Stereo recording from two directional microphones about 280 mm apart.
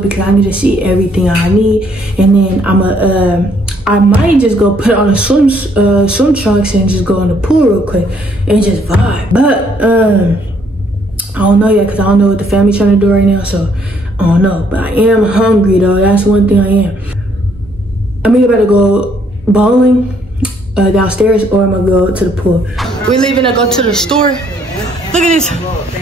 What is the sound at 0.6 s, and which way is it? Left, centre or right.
A woman's voice, centre.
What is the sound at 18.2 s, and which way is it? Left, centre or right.
Speech, centre.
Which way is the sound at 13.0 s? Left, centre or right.
Centre.